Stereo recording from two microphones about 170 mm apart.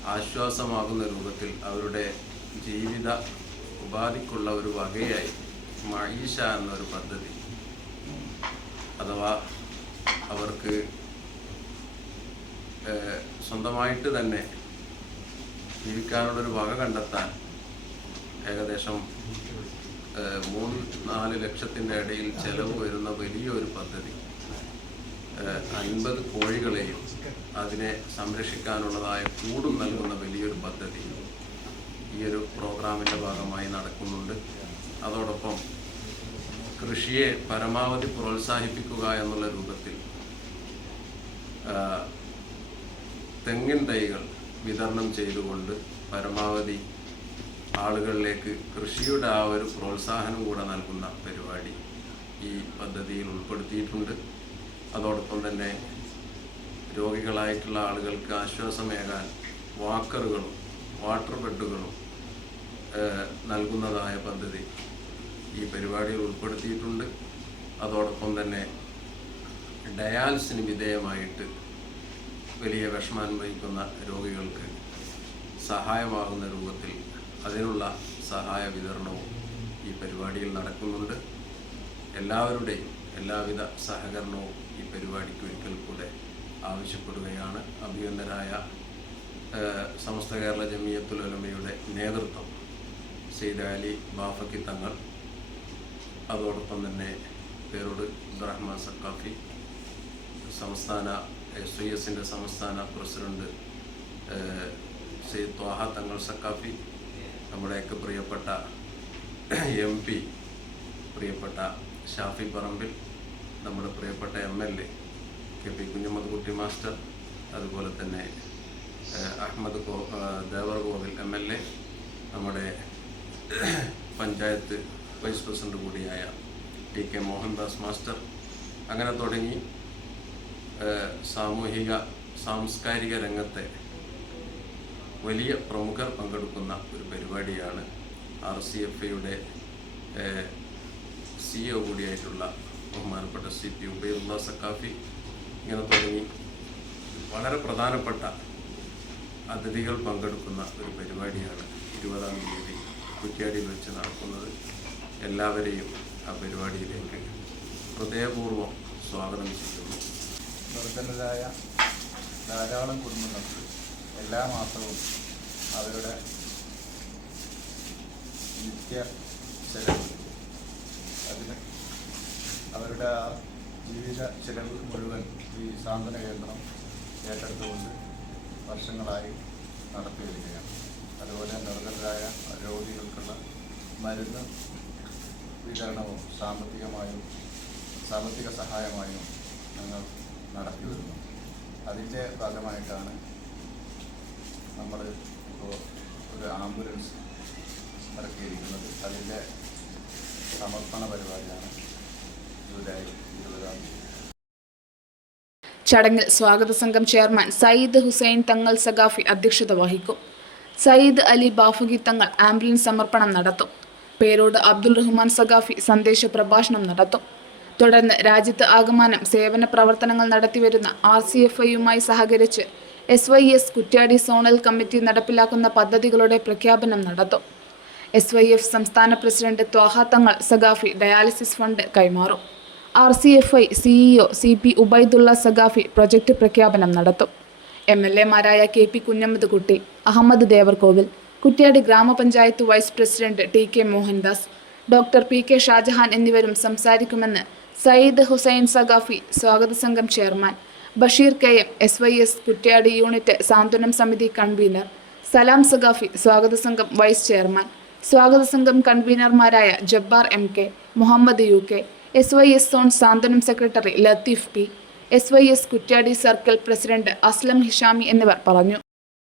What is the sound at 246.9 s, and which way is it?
A woman's voice, 60° right (ahead or behind).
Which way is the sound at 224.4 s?
65° right (ahead or behind).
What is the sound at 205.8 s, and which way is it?
A woman's voice, 60° right (ahead or behind).